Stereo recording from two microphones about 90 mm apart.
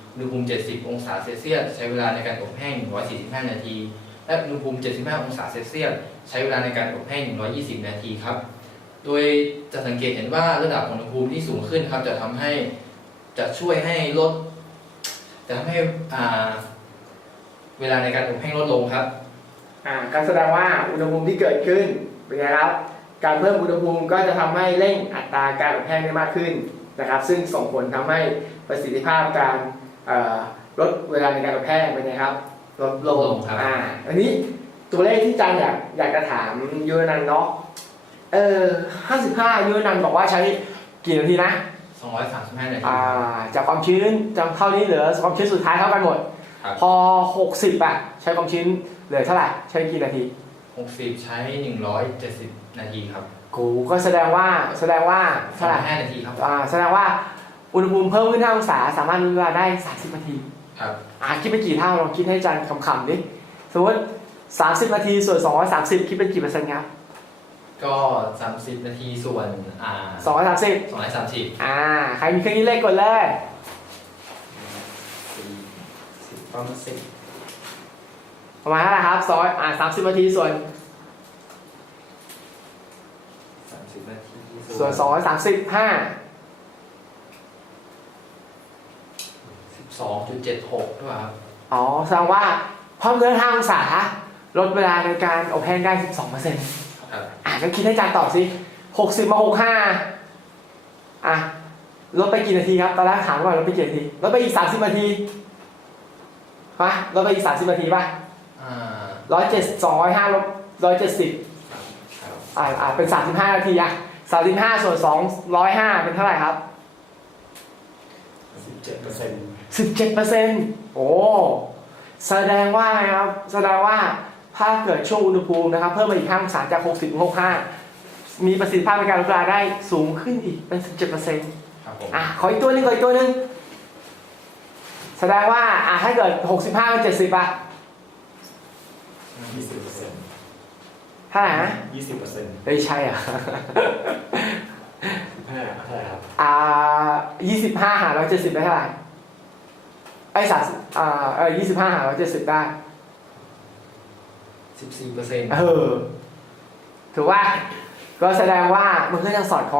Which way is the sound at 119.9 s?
Centre (ahead or behind).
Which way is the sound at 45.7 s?
30° right (ahead or behind).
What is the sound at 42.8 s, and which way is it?
Speech, 25° right (ahead or behind).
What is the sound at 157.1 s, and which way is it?
Speech, 25° right (ahead or behind).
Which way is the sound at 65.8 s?
Centre (ahead or behind).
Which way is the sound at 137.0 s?
25° right (ahead or behind).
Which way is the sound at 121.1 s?
30° right (ahead or behind).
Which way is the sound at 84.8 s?
30° right (ahead or behind).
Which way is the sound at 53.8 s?
30° right (ahead or behind).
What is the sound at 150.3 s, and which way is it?
Speech, 30° right (ahead or behind).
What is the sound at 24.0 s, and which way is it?
A man's voice, 10° right (ahead or behind).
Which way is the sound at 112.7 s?
30° right (ahead or behind).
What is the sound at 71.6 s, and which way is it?
Speech, 20° right (ahead or behind).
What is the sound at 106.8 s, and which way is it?
Speech, 40° right (ahead or behind).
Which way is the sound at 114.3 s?
25° right (ahead or behind).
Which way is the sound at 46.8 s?
30° right (ahead or behind).